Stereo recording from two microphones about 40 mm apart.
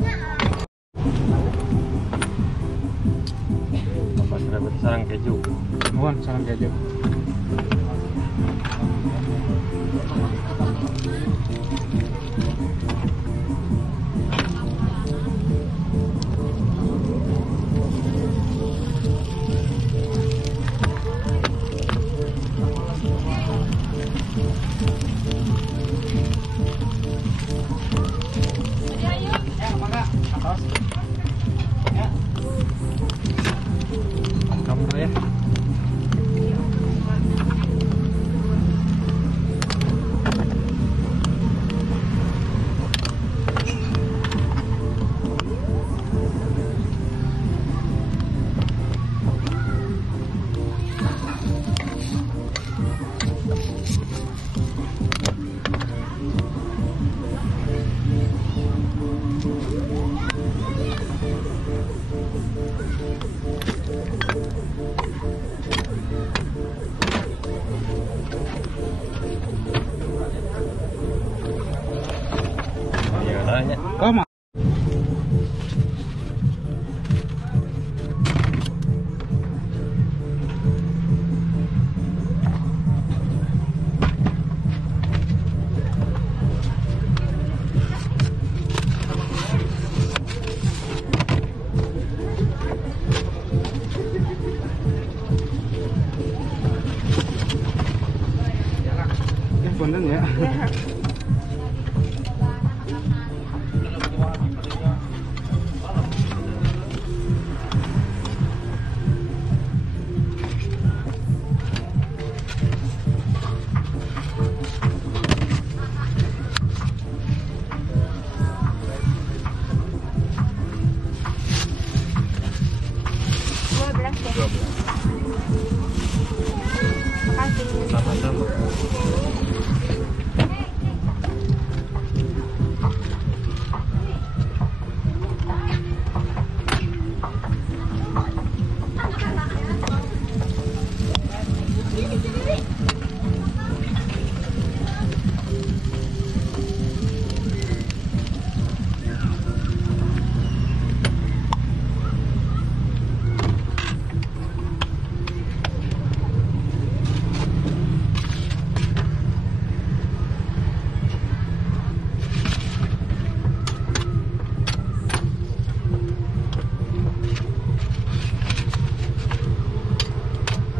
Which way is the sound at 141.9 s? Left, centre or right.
Centre.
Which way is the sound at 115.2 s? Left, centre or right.
Centre.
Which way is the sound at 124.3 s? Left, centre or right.
Centre.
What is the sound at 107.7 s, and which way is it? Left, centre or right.
Tick, left.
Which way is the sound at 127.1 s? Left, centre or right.
Centre.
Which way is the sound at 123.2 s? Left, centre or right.
Left.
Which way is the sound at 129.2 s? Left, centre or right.
Left.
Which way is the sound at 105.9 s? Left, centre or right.
Centre.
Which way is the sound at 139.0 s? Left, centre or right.
Centre.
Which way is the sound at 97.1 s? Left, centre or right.
Centre.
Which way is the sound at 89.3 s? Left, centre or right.
Centre.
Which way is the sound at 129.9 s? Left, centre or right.
Centre.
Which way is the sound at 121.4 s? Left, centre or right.
Left.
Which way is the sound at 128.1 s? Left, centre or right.
Centre.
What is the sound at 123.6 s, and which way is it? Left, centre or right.
Boat, left.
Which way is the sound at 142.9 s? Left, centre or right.
Centre.